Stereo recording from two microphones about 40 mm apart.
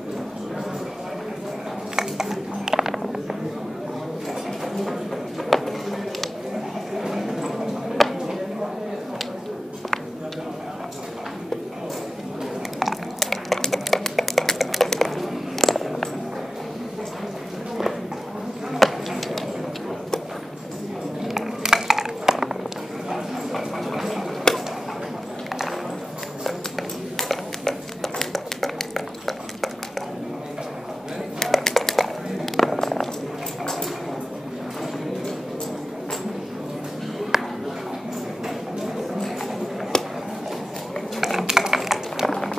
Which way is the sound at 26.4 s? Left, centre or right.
Centre.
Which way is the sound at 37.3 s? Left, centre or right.
Centre.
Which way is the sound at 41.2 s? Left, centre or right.
Centre.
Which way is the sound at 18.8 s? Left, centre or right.
Centre.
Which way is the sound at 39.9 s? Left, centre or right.
Centre.